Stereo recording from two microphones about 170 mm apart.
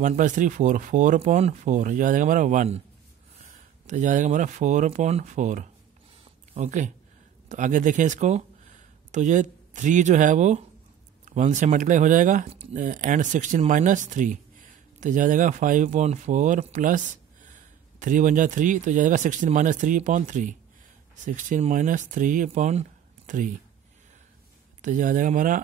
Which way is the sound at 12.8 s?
50° right (ahead or behind).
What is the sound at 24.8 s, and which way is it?
Speech, 50° right (ahead or behind).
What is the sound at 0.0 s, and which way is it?
Speech, 50° right (ahead or behind).